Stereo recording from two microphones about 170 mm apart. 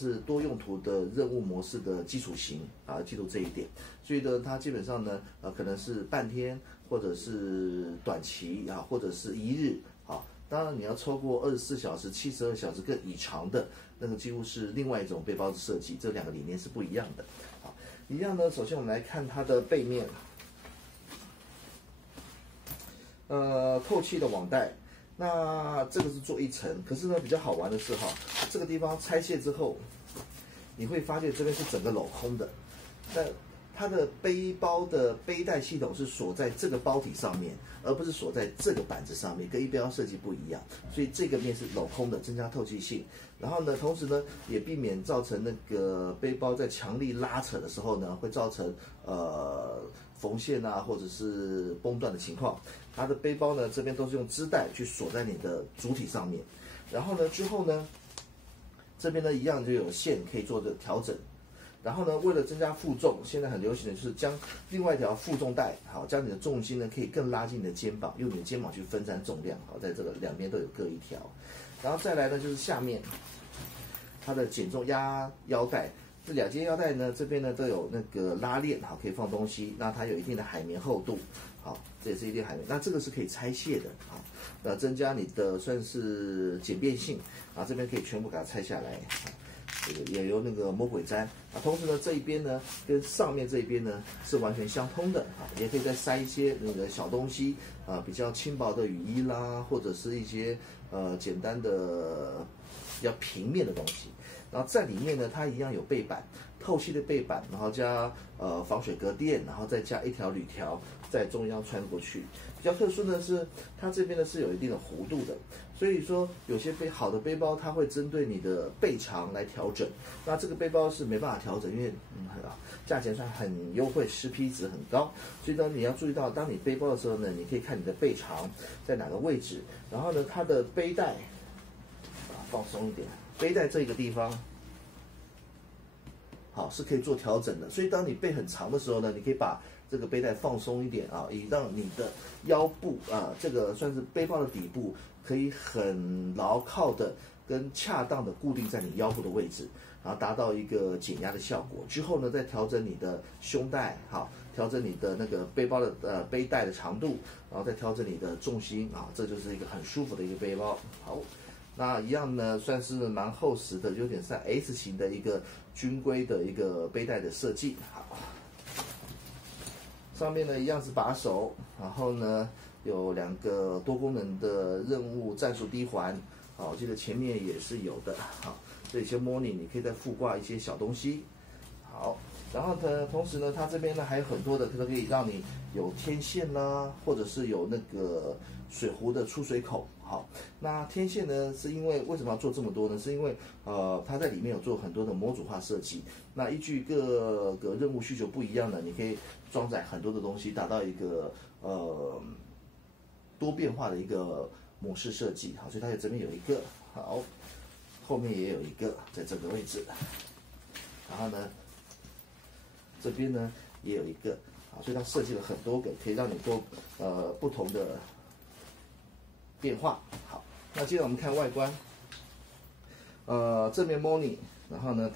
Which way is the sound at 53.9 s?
15° left (ahead or behind).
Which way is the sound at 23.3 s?
15° left (ahead or behind).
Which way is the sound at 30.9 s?
15° left (ahead or behind).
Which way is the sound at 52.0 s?
15° left (ahead or behind).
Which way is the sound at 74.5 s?
20° left (ahead or behind).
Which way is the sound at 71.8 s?
15° left (ahead or behind).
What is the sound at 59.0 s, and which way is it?
Speech, 20° left (ahead or behind).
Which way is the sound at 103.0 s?
20° left (ahead or behind).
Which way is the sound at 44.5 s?
15° left (ahead or behind).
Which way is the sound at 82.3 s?
15° left (ahead or behind).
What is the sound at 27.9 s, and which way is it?
Speech, 5° left (ahead or behind).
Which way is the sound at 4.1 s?
20° left (ahead or behind).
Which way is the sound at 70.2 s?
15° left (ahead or behind).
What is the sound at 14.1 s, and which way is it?
Speech, 20° left (ahead or behind).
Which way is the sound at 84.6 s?
15° left (ahead or behind).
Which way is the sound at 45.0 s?
20° left (ahead or behind).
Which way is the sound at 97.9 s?
20° left (ahead or behind).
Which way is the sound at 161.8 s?
15° left (ahead or behind).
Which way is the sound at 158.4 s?
15° left (ahead or behind).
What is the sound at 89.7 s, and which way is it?
Single-lens reflex camera, centre (ahead or behind).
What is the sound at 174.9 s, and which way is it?
A man's voice, 20° left (ahead or behind).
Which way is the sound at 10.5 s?
20° left (ahead or behind).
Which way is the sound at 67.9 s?
20° left (ahead or behind).